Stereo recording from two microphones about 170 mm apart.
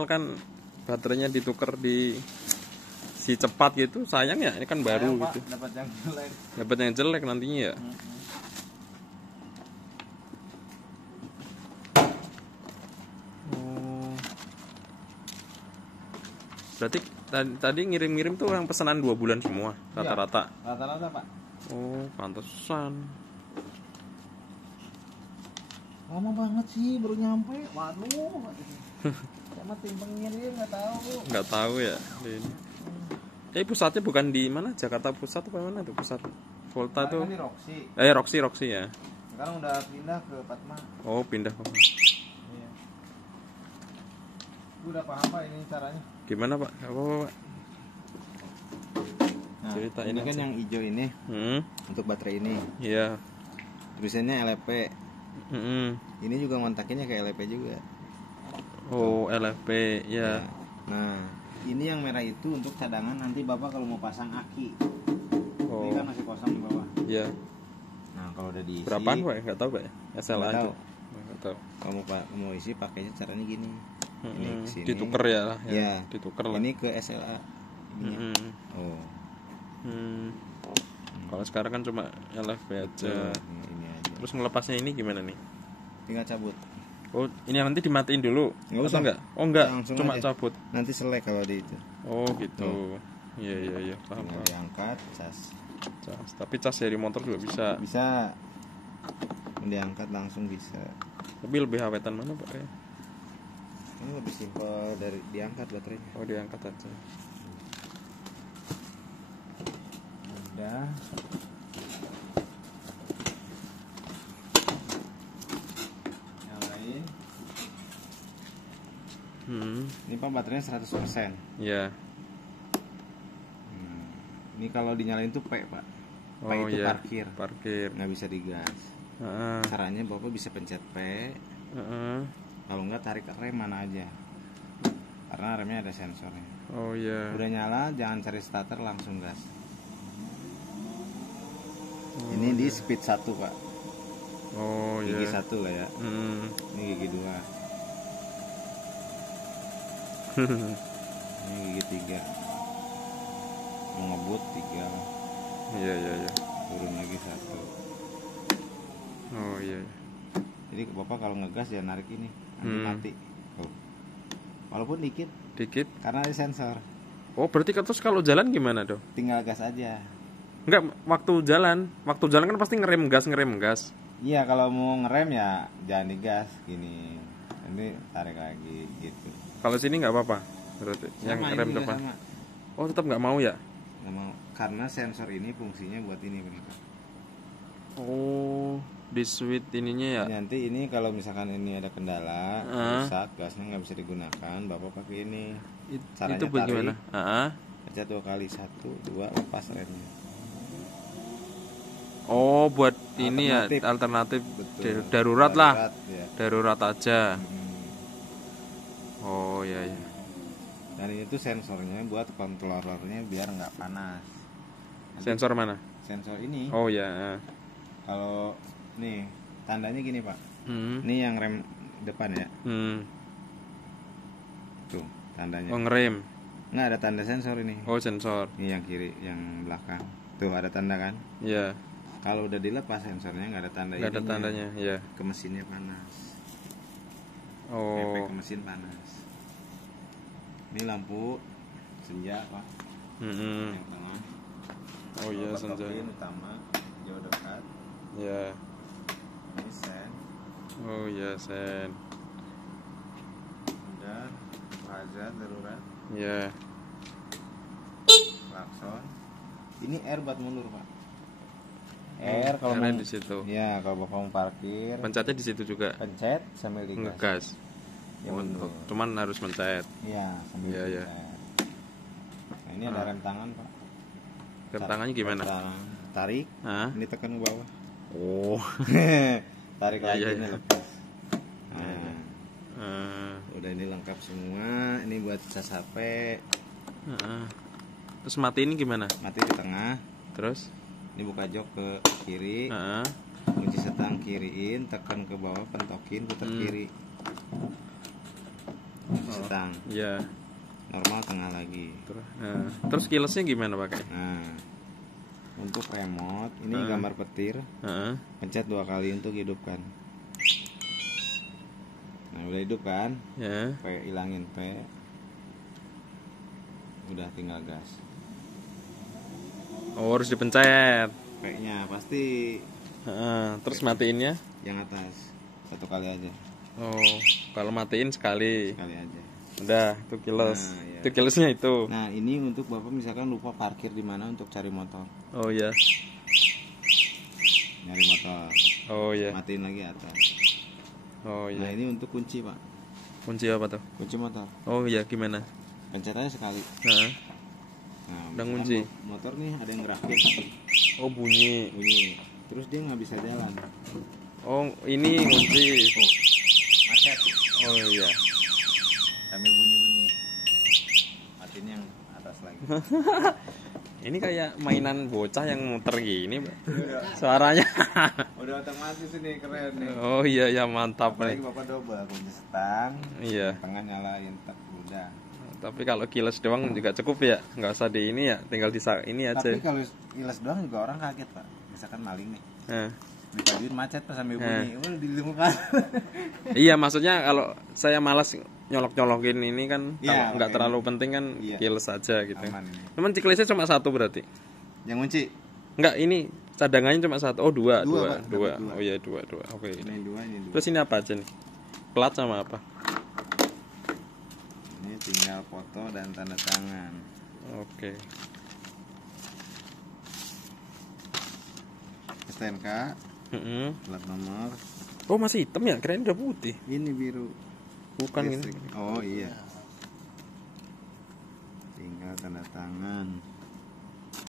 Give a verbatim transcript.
kan baterainya ditukar di si cepat gitu, sayang ya, ini kan baru sayang, gitu. Pak, dapat yang jelek. Dapat yang jelek nantinya ya. Hmm. Oh. Berarti tadi ngirim-ngirim tuh yang pesanan dua bulan semua rata-rata. Ya, rata-rata, Pak. Oh, pantesan. Lama banget sih baru nyampe. Waduh. Sama timbangnya dia nggak tahu. Nggak tahu ya. Ini. Eh pusatnya bukan di mana? Jakarta Pusat apa mana tuh pusat? Volta tuh. Kan di Roxy. Eh Roxy Roxy ya. Sekarang udah pindah ke Fatma. Oh pindah ke. Iya. Udah paham Pak ini caranya? Gimana Pak? Apa Pak? Nah, cerita ini kan yang hijau ini hmm? untuk baterai ini. Iya. Tulisannya L F P. Mm-hmm. Ini juga kontakinnya kayak L F P juga. Oh L F P ya. Ya. Nah ini yang merah itu untuk cadangan nanti Bapak kalau mau pasang aki. Oh. Ini kan masih kosong di bawah. Iya. Nah kalau udah diisi. Berapaan Pak? Nggak tahu Pak ya. S L A aja. Nggak tahu. Kamu Pak mau isi pakainya caranya gini. Mm-hmm. Ini kesini. Dituker ya lah. Ya. Ya. Dituker lah. Ini ke S L A. Ini. Mm-hmm. Oh. Hmm. Hmm. Kalau sekarang kan cuma L F P aja. Oh, ini aja. Terus ngelepasnya ini gimana nih? Tinggal cabut. Oh, ini nanti dimatiin dulu. Nggak usah enggak? Oh enggak, langsung cuma aja. Cabut. Nanti selek kalau di itu. Oh, gitu. Iya, iya, iya, paham. Tinggal diangkat, cas. Cas. Tapi cas dari motor juga bisa. Bisa. Diangkat langsung bisa. Tapi lebih awetan mana, Pak ya? Ini lebih simpel dari diangkat baterainya. Oh, diangkat aja. Udah. Hmm. Ini Pak baterainya seratus persen. Iya. Hmm. Ini kalau dinyalain tuh P Pak. P oh, itu iya. parkir. Parkir. Nggak bisa digas. Uh-uh. Caranya Bapak bisa pencet P. Uh-uh. Kalau nggak tarik rem mana aja. Karena remnya ada sensornya. Oh iya. Udah nyala, jangan cari starter, langsung gas. Oh, ini iya. Di speed satu Pak. Oh iya. Gigi satu lah ya. Hmm. Ini gigi dua. Ini gigi tiga. Mau ngebut tiga. Iya iya iya. Turun lagi satu. Oh iya. Jadi Bapak kalau ngegas ya narik ini, nanti hmm. mati. Oh. Walaupun dikit. Dikit. Karena ada sensor. Oh berarti terus kalau jalan gimana dong? Tinggal gas aja. Enggak, waktu jalan, waktu jalan kan pasti ngerem gas ngerem gas. Iya kalau mau ngerem ya jangan digas gini. Nanti tarik lagi gitu. Kalau sini nggak apa-apa, berarti yang rem depan. Sama. Oh tetap nggak mau ya? Nggak mau, karena sensor ini fungsinya buat ini benar. Oh, di switch ininya ya? Nanti ini kalau misalkan ini ada kendala, uh. rusak, gasnya nggak bisa digunakan, Bapak pakai ini. It, Caranya itu bagaimana? Uh-huh. Pencet dua kali, satu, dua, lepas remnya. Oh, buat alternatif. Ini ya alternatif. Betul. Darurat, darurat lah, ya. Darurat aja. Hmm. Oh iya iya. Dan ini tuh sensornya buat kontrolernya biar nggak panas. Sensor mana? Sensor ini. Oh ya. Kalau nih tandanya gini Pak. Hmm. Ini yang rem depan ya. Hmm. Tuh tandanya. Oh ngerem. Nggak ada tanda sensor ini. Oh sensor. Ini yang kiri, yang belakang. Tuh ada tanda kan? Iya. Kalau udah dilepas sensornya nggak ada tanda. Nggak ada tandanya. Iya. Ke mesinnya panas. Oh. Efek ke mesin panas. Ini lampu senja Pak. Mm-hmm. Yang tengah. Oh iya senja. Ini utama jauh dekat. Iya. Ini sen. Oh iya sen. Udah hazard darurat. Iya. Klakson. Ini R buat mundur Pak. R kalau mau di situ. Ya kalau bapak mau parkir. Pencetnya di situ juga. Pencet sambil digas. Ngegas. Ya, oh, cuman harus mencet. Iya sambil ya, ya. Nah ini ah. ada rem tangan Pak. Rem tangannya gimana? Tangan. Tarik. Hah? Ini tekan ke bawah. Oh. Tarik ya, lagi ya, ini ya. lepas. Nah. Uh. Udah ini lengkap semua. Ini buat cas H P. Uh. Terus mati ini gimana? Mati di tengah. Terus? Ini buka jok ke kiri. Uh. Kunci setang kiriin, tekan ke bawah, pentokin, putar hmm. kiri. Kunci oh. setang. Iya. Yeah. Normal tengah lagi. Terus, uh. Terus keylessnya gimana pakai? Nah. Untuk remote ini uh. gambar petir. Uh. Pencet dua kali untuk hidupkan. Nah udah hidup kan? Ya. Yeah. P hilangin P. Udah tinggal gas. Oh harus dipencet P-nya pasti. Uh, terus P matiinnya? Yang atas satu kali aja. Oh kalau matiin sekali. Sekali aja. Udah itu keyless. Nah, ya. Itu keylessnya itu. Nah ini untuk bapak misalkan lupa parkir di mana untuk cari motor. Oh ya. Nyari motor. Oh ya. Matiin lagi atas. Oh iya. Nah ini untuk kunci Pak. Kunci apa tuh? Kunci motor. Oh iya gimana? Pencet aja sekali. Nah, nah udah kunci. Motor nih ada yang ngerakit. Oh bunyi. Bunyi. Terus dia nggak bisa jalan. Oh ini kunci. Oh. Macet. Oh iya. Sambil bunyi-bunyi. Matiin yang atas lagi. Ini kayak mainan bocah yang muter gini, udah, suaranya. Udah otomatis ini keren nih. Oh iya ya mantap nih. Apalagi bapak double kunci setang. Iya. Tengah nyalain tak udah. Tapi kalau keyless doang juga cukup ya, nggak usah di ini ya, tinggal di ini aja. Tapi kalau keyless doang juga orang kaget Pak. Misalkan maling nih. Eh. Dipajuin macet pas sambil bunyi, eh. udah dilimukan. Iya maksudnya kalau saya malas nyolok-nyolokin ini kan ya, kalau nggak terlalu penting kan iya. keyless aja gitu. Cuman checklistnya cuma satu berarti. Yang kunci? Enggak, ini cadangannya cuma satu. Oh dua, dua, dua. dua. dua. Oh iya dua, dua. Oke. Okay. Ini dua, ini dua. Terus ini apa aja nih? Plat sama apa? Ini tinggal foto dan tanda tangan. Oke. Okay. S T N K. Mm-hmm. Plat nomor. Oh masih hitam ya? Kirain udah putih. Ini biru. Bukan ini. Oh iya. Tinggal tanda tangan.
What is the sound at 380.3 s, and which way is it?
Speech, 15° left (ahead or behind).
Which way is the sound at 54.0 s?
60° left (ahead or behind).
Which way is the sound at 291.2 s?
65° left (ahead or behind).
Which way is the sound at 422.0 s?
15° right (ahead or behind).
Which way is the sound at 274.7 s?
10° left (ahead or behind).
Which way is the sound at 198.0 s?
55° left (ahead or behind).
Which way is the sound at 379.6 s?
35° left (ahead or behind).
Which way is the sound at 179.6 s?
10° left (ahead or behind).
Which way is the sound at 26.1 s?
35° left (ahead or behind).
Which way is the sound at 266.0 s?
30° left (ahead or behind).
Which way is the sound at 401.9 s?
Centre (ahead or behind).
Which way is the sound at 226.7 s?
60° left (ahead or behind).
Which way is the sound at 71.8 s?
60° left (ahead or behind).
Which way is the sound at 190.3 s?
50° left (ahead or behind).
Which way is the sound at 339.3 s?
50° left (ahead or behind).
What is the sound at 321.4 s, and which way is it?
Speech, 50° left (ahead or behind).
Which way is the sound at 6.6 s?
5° left (ahead or behind).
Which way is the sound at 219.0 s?
50° left (ahead or behind).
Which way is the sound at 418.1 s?
15° left (ahead or behind).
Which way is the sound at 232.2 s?
60° left (ahead or behind).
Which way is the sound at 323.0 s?
25° left (ahead or behind).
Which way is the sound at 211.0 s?
50° left (ahead or behind).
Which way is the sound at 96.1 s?
5° left (ahead or behind).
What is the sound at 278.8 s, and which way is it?
A man's voice, 50° left (ahead or behind).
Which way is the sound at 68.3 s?
15° left (ahead or behind).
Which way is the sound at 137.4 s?
60° left (ahead or behind).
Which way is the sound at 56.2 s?
55° left (ahead or behind).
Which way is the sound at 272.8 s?
40° left (ahead or behind).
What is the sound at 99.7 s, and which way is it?
Speech, 45° left (ahead or behind).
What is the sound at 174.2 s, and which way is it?
Speech, 45° left (ahead or behind).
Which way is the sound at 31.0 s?
Centre (ahead or behind).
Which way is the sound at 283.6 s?
65° left (ahead or behind).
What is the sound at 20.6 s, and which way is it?
Speech, 30° left (ahead or behind).